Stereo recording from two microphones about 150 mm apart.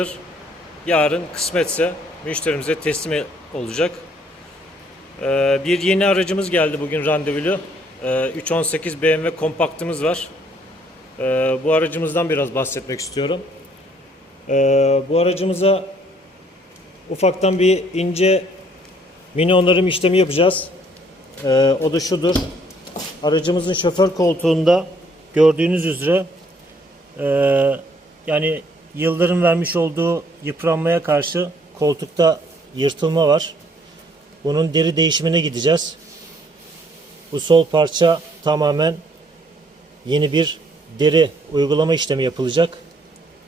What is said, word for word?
Yarın kısmetse müşterimize teslim olacak. Bir yeni aracımız geldi bugün randevulu. üç on sekiz B M W kompaktımız var. Bu aracımızdan biraz bahsetmek istiyorum. Bu aracımıza ufaktan bir ince mini onarım işlemi yapacağız. O da şudur. Aracımızın şoför koltuğunda gördüğünüz üzere yani yılların vermiş olduğu yıpranmaya karşı koltukta yırtılma var. Bunun deri değişimine gideceğiz. Bu sol parça tamamen yeni bir deri uygulama işlemi yapılacak.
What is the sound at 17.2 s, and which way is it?
A man's voice, 45° left (ahead or behind).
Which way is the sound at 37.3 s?
30° right (ahead or behind).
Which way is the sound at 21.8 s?
25° left (ahead or behind).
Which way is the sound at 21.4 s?
25° left (ahead or behind).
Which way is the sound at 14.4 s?
55° left (ahead or behind).